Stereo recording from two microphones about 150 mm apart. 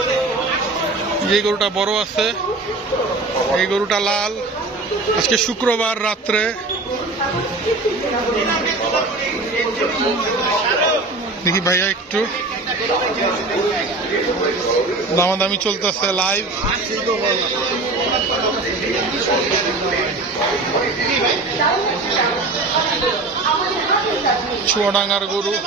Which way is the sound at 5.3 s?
5° left (ahead or behind).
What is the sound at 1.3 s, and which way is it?
A man's voice, centre (ahead or behind).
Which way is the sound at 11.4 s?
20° left (ahead or behind).